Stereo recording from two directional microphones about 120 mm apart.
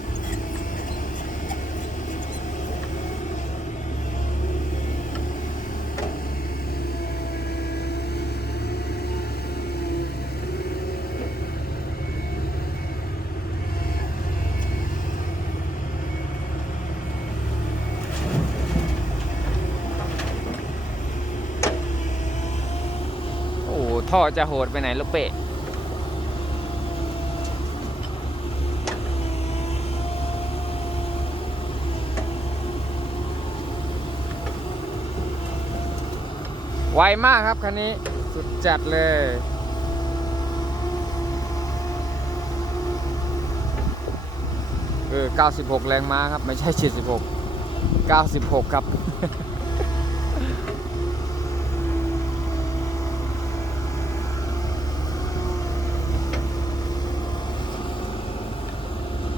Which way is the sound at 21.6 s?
25° left (ahead or behind).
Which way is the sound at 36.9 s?
15° right (ahead or behind).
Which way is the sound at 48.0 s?
30° right (ahead or behind).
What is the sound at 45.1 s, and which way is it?
Speech, 35° right (ahead or behind).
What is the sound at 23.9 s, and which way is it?
Speech, 5° left (ahead or behind).